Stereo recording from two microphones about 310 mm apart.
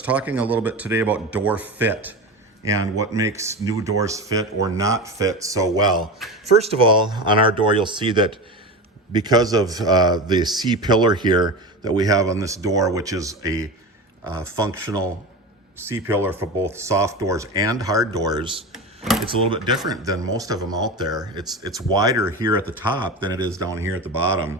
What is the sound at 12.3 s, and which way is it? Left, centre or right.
Speech, centre.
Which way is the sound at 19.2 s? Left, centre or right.
Centre.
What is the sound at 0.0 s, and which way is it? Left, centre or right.
Speech, centre.